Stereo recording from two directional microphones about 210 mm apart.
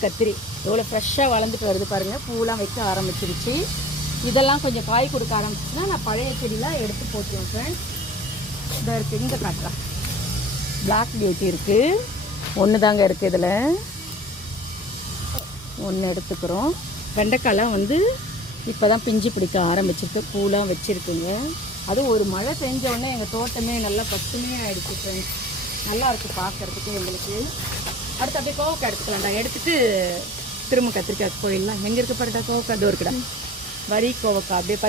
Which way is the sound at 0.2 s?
30° left (ahead or behind).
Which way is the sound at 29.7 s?
40° right (ahead or behind).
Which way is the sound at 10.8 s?
25° left (ahead or behind).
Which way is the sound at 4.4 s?
25° left (ahead or behind).